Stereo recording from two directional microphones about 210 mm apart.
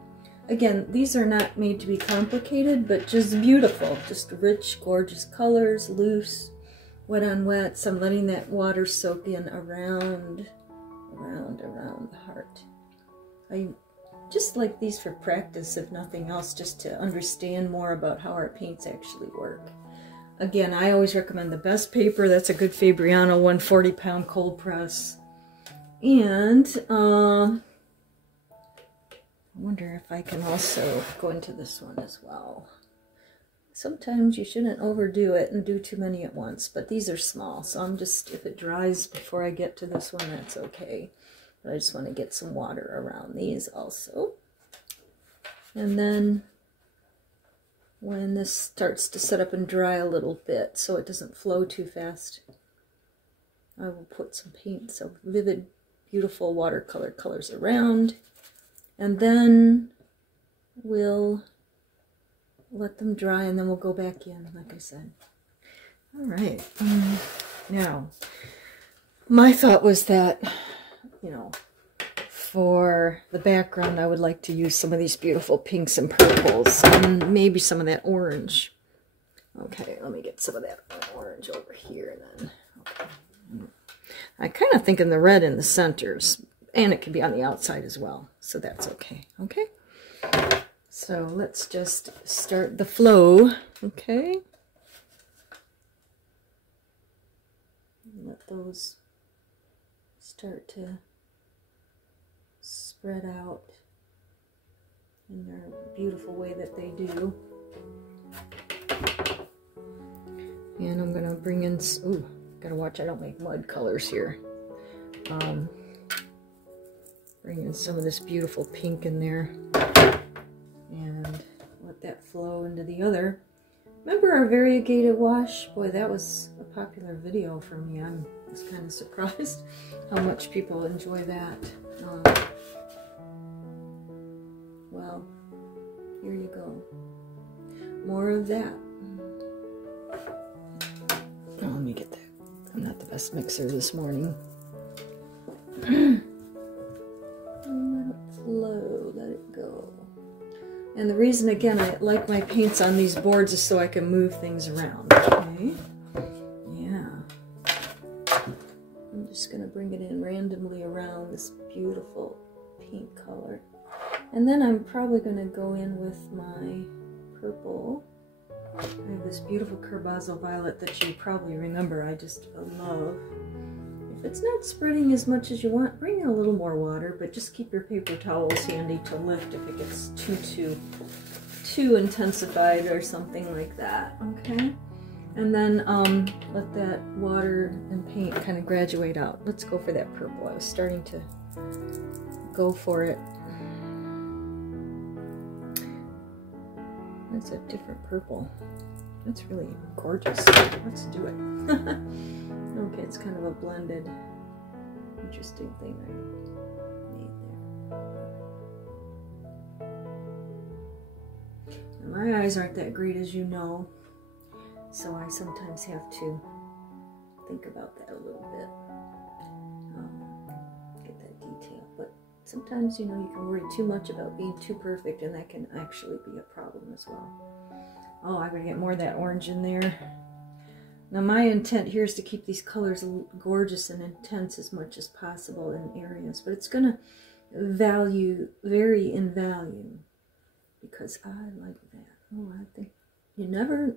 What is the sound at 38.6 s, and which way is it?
Speech, 40° right (ahead or behind).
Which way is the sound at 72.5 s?
40° right (ahead or behind).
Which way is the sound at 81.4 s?
20° right (ahead or behind).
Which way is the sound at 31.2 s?
40° right (ahead or behind).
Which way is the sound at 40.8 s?
20° right (ahead or behind).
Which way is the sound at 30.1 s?
55° right (ahead or behind).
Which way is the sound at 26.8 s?
30° right (ahead or behind).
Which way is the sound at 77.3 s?
60° right (ahead or behind).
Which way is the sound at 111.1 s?
50° right (ahead or behind).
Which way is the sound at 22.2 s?
60° right (ahead or behind).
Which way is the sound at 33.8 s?
25° right (ahead or behind).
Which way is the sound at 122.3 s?
35° right (ahead or behind).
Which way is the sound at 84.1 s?
60° right (ahead or behind).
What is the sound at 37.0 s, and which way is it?
Speech, 25° right (ahead or behind).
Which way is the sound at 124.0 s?
35° right (ahead or behind).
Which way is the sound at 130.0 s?
50° right (ahead or behind).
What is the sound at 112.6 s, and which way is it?
Speech, 50° right (ahead or behind).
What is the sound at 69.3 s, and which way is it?
Speech, 55° right (ahead or behind).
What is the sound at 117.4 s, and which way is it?
Speech, 50° right (ahead or behind).